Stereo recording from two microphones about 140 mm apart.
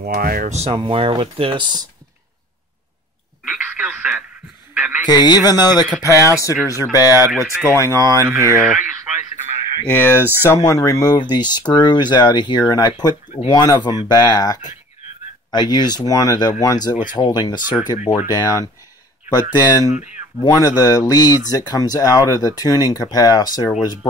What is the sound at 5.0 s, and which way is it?
Speech, 30° left (ahead or behind).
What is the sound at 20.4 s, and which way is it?
Speech, 25° left (ahead or behind).